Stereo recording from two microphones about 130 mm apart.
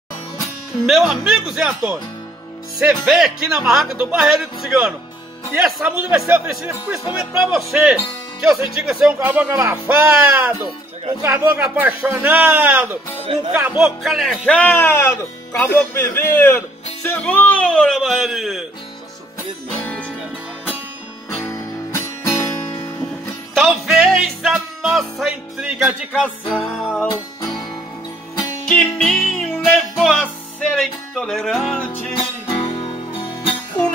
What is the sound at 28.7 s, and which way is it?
Music, 5° left (ahead or behind).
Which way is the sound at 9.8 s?
10° right (ahead or behind).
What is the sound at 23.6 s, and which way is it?
Music, centre (ahead or behind).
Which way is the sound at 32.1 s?
40° left (ahead or behind).